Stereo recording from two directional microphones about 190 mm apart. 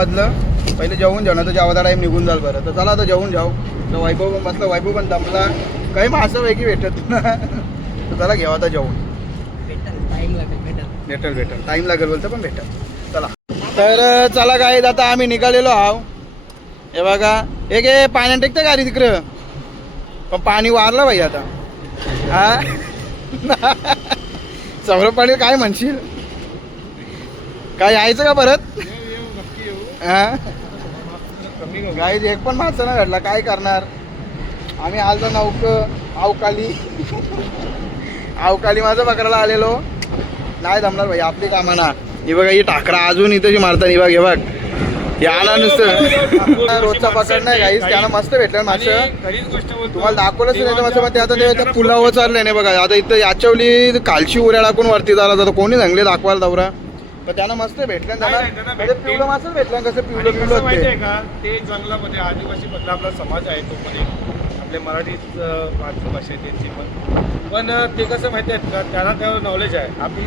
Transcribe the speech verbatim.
पहिले जेवून जेवण तर जेवायचा टाईम निघून जाल बरं. तर चला आता जेवून जाऊ. तर वैभव पण बसला, वैभव पण दमला, काही मासं वेगळी भेटत ना. तर चला घेऊ आता जेवून. टाईम लागेल, भेटल भेटल भेटल टाईम लागेल बोलतं पण भेटल. चला तर चला काय आता आम्ही निघालेलो आहो. हे बघा एक हे पाण्यात टेकतं गाडी तिकडं, पण पाणी वारलं पाहिजे आता. हा सौरभ पाटील काय म्हणशील, काय यायचं का परत? हा गाईज एक पण माणसं नाही घडला, काय करणार. आम्ही आलो नौक अवकाली अवकाली माझं पकडायला आलेलो, नाही जमणार भाई आपली कामाना. हे बघा ही टाकरा अजून इथं जी मारता ही बघ, हे बघ याला नुसतं रोजचा पकड नाही गाईज. त्याला मस्त भेटलं मासं, तुम्हाला दाखवलंच नाही मस्त. मग ते आता ते पुलावर चालले नाही बघा. आता इथं याच्यावली कालची उऱ्या टाकून वरती झाला जातो, कोणी सांगले दाखवायला दौरा. पण त्यांना मस्त भेटलं, त्याला पिवलं मासच भेटलं. कसं पिवलं पिवलं माहिती का ते जंगलामध्ये आदिवासी मधला आपला समाज आहे तो मध्ये, आपले मराठीच मातृभाषा आहे त्यांची पण. पण ते कसं माहिती आहेत का, त्यांना त्यावर नॉलेज आहे. आपली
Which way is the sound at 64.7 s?
20° left (ahead or behind).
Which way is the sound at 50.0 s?
15° left (ahead or behind).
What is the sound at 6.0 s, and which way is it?
Speech, centre (ahead or behind).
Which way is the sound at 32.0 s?
20° left (ahead or behind).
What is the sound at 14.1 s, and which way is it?
Speech, 10° right (ahead or behind).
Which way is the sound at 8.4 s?
15° left (ahead or behind).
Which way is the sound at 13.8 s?
25° right (ahead or behind).